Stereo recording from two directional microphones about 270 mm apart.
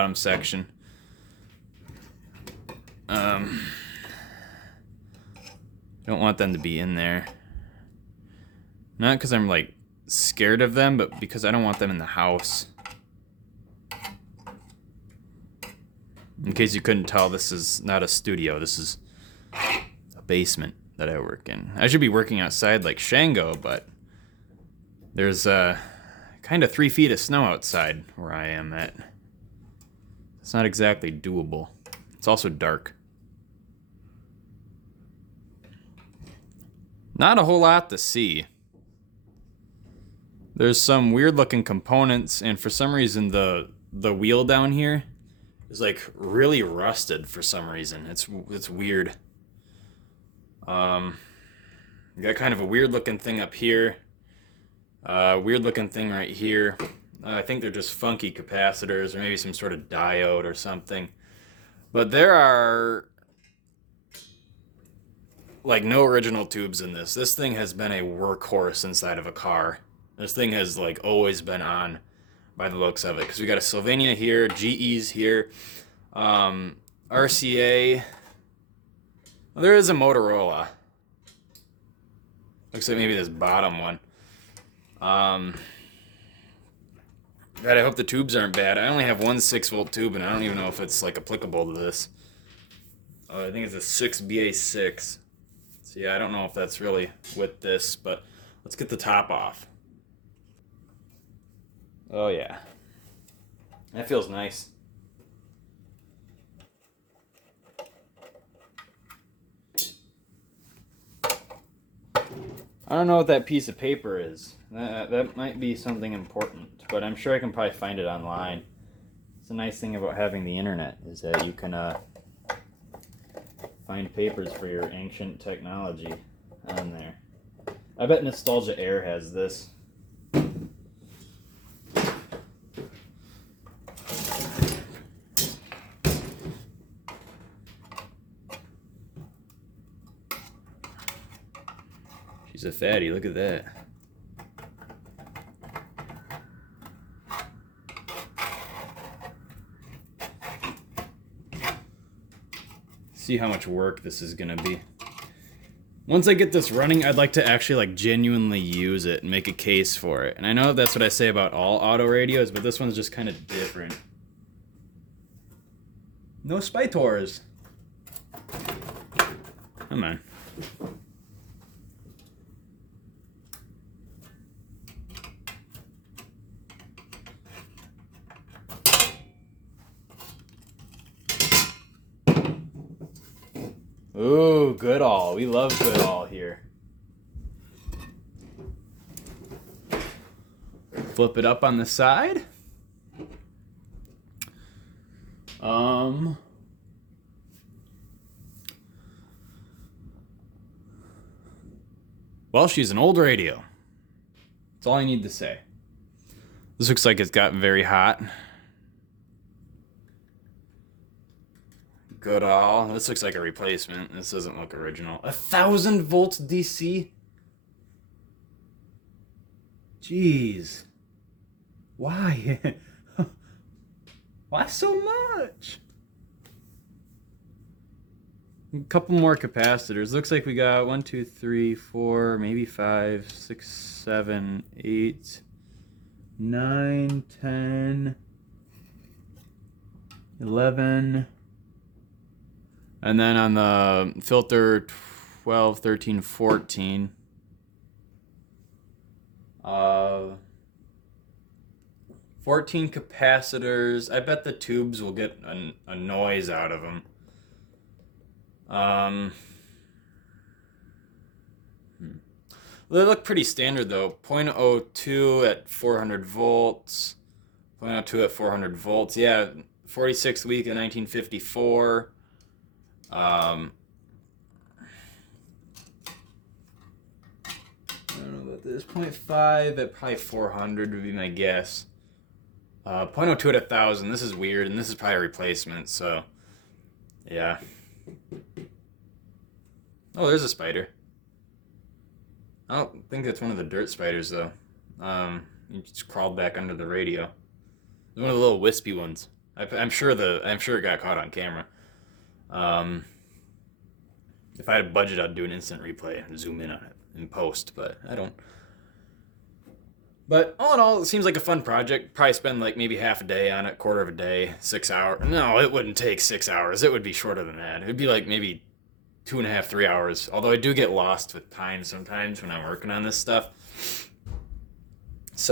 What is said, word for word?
bottom section. Um, don't want them to be in there. Not because I'm like scared of them, but because I don't want them in the house. In case you couldn't tell, this is not a studio. This is a basement that I work in. I should be working outside like Shango, but there's uh, kind of three feet of snow outside where I am at. It's not exactly doable. It's also dark. Not a whole lot to see. There's some weird looking components, and for some reason the the wheel down here is like really rusted for some reason. It's it's weird. Um, you got kind of a weird looking thing up here. Uh, weird looking thing right here. Uh, I think they're just funky capacitors or maybe some sort of diode or something. But there are like no original tubes in this. This thing has been a workhorse inside of a car. This thing has like always been on by the looks of it. Because we got a Sylvania here, G E's here, um, R C A. Well, there is a Motorola. Looks like maybe this bottom one. Um, God, I hope the tubes aren't bad. I only have one six volt tube, and I don't even know if it's like applicable to this. Oh, I think it's a six B A six. So yeah, I don't know if that's really with this, but let's get the top off. Oh yeah, that feels nice. I don't know what that piece of paper is. That, that might be something important, but I'm sure I can probably find it online. It's a nice thing about having the internet, is that you can uh, find papers for your ancient technology on there. I bet Nostalgia Air has this. She's a fatty, look at that. See how much work this is gonna be. Once I get this running, I'd like to actually like genuinely use it and make a case for it. And I know that's what I say about all auto radios, but this one's just kind of different. No Spitors. Come on. Ooh, Goodall. We love Goodall here. Flip it up on the side. Um, well, she's an old radio. That's all I need to say. This looks like it's gotten very hot. Goodall. This looks like a replacement. This doesn't look original. A thousand volts D C? Jeez. Why? Why so much? A couple more capacitors. Looks like we got one, two, three, four, maybe five, six, seven, eight, nine, ten, eleven. And then on the filter, twelve, thirteen, fourteen. Uh, fourteen capacitors. I bet the tubes will get a, a noise out of them. Um, hmm. They look pretty standard though. zero point zero two at four hundred volts. zero point zero two at four hundred volts. Yeah, forty-sixth week of nineteen fifty-four. Um, I don't know about this. zero point five at probably four hundred would be my guess. Uh, zero point zero two at one thousand. This is weird, and this is probably a replacement, so yeah. Oh, there's a spider. I don't think that's one of the dirt spiders, though. Um, he just crawled back under the radio. One of the little wispy ones. I, I'm sure the I'm sure it got caught on camera. Um, if I had a budget, I'd do an instant replay and zoom in on it in post, but I don't. But all in all, it seems like a fun project. Probably spend like maybe half a day on it, quarter of a day, six hours. No, it wouldn't take six hours. It would be shorter than that. It'd be like maybe two and a half, three hours. Although I do get lost with time sometimes when I'm working on this stuff.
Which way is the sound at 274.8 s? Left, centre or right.
Right.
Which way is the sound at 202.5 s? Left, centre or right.
Right.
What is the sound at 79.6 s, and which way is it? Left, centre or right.
Speech, right.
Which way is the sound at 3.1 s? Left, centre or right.
Right.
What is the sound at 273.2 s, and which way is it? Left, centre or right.
Speech, right.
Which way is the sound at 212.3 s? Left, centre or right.
Right.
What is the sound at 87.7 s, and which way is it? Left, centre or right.
Speech, right.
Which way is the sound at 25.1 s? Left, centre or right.
Right.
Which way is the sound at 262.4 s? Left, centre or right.
Right.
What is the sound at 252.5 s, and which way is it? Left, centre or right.
Speech, right.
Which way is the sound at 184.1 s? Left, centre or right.
Centre.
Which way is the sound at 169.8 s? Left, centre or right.
Right.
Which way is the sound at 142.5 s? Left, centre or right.
Right.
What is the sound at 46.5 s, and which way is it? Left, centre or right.
Speech, right.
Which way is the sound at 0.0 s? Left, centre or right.
Right.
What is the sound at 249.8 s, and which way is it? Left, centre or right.
Speech, right.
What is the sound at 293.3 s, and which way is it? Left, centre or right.
Speech, right.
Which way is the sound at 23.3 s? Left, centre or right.
Right.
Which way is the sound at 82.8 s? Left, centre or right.
Right.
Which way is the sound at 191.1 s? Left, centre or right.
Right.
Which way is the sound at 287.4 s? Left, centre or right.
Right.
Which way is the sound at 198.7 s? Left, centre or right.
Right.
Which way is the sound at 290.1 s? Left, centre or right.
Right.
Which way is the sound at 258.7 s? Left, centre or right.
Right.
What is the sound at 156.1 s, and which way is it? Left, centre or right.
Speech, right.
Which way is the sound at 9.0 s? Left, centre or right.
Right.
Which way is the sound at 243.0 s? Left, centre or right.
Right.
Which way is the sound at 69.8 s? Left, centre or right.
Right.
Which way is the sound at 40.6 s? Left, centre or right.
Right.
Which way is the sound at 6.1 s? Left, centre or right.
Right.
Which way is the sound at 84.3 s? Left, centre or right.
Right.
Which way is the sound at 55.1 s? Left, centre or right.
Right.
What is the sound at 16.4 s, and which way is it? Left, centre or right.
Speech, right.